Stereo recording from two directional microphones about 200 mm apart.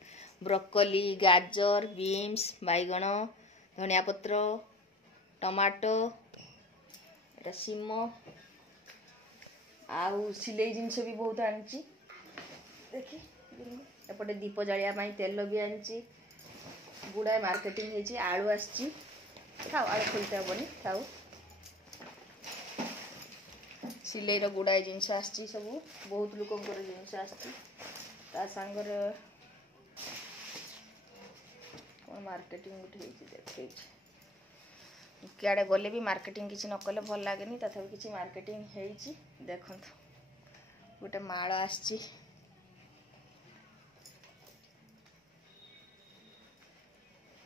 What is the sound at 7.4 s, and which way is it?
Speech, 30° left (ahead or behind).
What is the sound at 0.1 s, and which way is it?
Speech, 30° left (ahead or behind).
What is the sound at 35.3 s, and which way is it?
Speech, centre (ahead or behind).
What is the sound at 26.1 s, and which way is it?
Speech, 10° left (ahead or behind).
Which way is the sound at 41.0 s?
15° left (ahead or behind).